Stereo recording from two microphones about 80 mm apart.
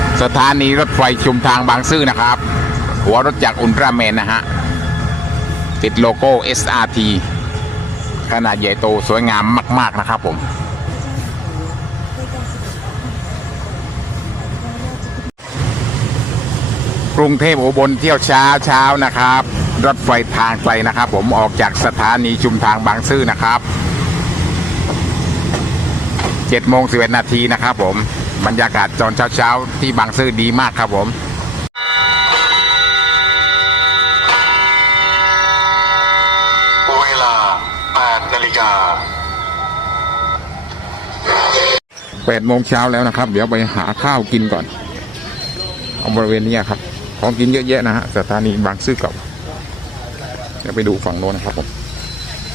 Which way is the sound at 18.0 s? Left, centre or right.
Right.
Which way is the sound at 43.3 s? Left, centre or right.
Right.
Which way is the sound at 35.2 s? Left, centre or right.
Right.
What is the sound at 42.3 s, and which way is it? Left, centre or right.
A man's voice, right.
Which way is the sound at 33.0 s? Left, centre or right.
Right.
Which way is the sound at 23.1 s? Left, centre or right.
Centre.